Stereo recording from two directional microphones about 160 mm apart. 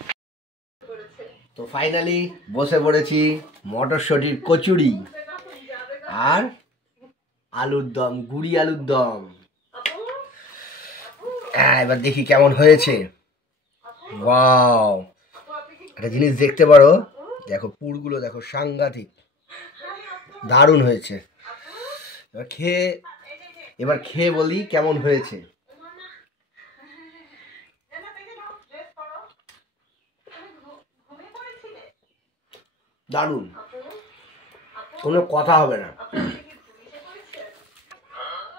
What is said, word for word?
তো ফাইনালি বসে পড়েছি মটরশুঁটির কচুরি আর আলুর দম, গুড়ি আলুর দম। এবার দেখি কেমন হয়েছে। ওয়াও, একটা জিনিস দেখতে পারো, দেখো পুরগুলো দেখো, সাংঘাতিক দারুণ হয়েছে। এবার খেয়ে এবার খেয়ে বলি কেমন হয়েছে। দারুণ, কোনো কথা হবে না।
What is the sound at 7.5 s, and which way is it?
Speech, 35° left (ahead or behind).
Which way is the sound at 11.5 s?
70° left (ahead or behind).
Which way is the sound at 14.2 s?
60° left (ahead or behind).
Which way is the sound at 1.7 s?
35° left (ahead or behind).